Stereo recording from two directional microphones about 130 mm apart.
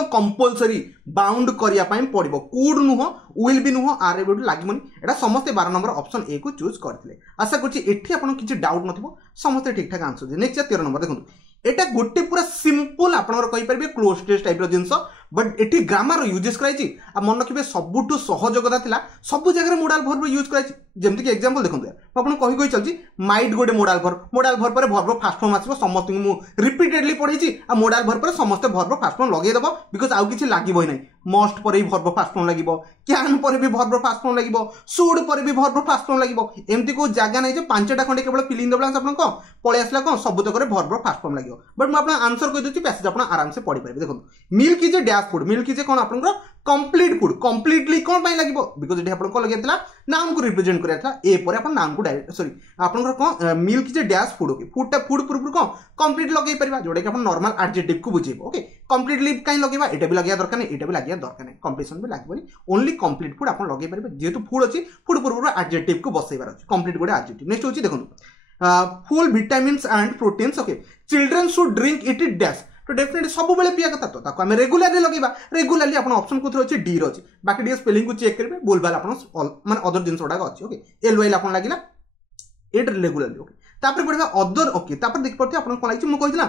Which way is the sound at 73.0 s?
10° right (ahead or behind).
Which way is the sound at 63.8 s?
40° right (ahead or behind).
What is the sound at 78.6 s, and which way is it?
Speech, 10° right (ahead or behind).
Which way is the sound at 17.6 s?
10° right (ahead or behind).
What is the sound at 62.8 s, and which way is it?
Speech, 5° right (ahead or behind).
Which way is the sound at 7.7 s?
40° right (ahead or behind).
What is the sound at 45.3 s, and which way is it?
Speech, 5° right (ahead or behind).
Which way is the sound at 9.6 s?
5° right (ahead or behind).